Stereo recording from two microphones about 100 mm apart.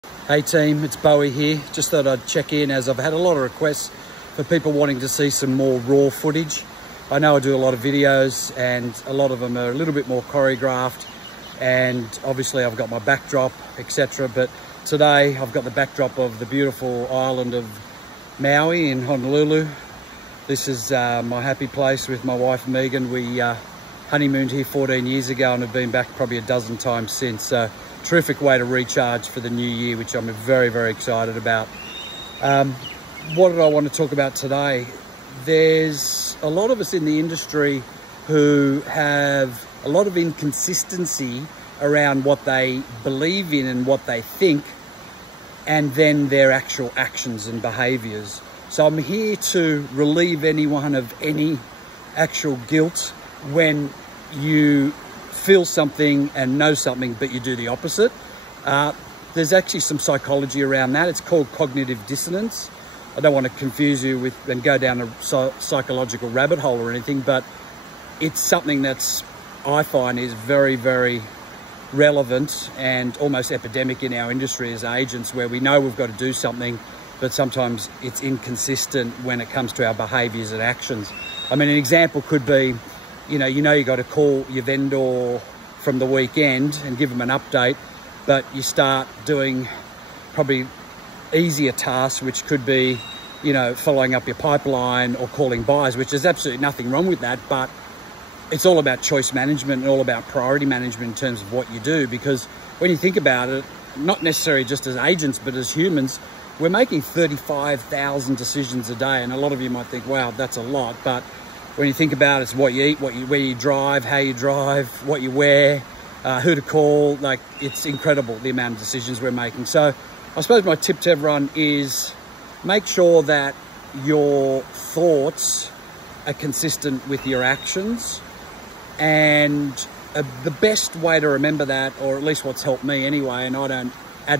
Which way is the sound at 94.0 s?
35° left (ahead or behind).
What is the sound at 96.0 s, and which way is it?
Speech, 35° left (ahead or behind).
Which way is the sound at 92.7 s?
40° left (ahead or behind).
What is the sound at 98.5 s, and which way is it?
Speech, 35° left (ahead or behind).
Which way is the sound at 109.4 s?
80° right.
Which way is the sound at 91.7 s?
25° left (ahead or behind).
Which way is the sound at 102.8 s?
30° left (ahead or behind).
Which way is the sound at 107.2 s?
50° left (ahead or behind).